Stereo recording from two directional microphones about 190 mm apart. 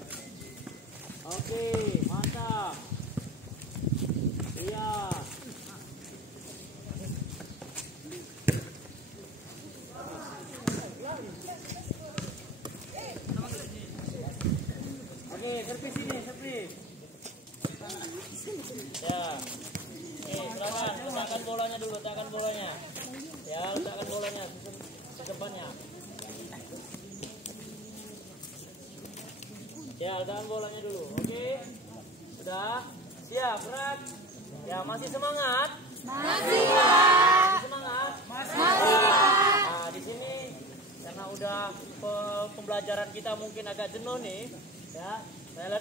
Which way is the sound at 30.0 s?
30° left (ahead or behind).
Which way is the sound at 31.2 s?
40° left (ahead or behind).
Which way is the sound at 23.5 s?
25° left (ahead or behind).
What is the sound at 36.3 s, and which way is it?
Speech, 10° right (ahead or behind).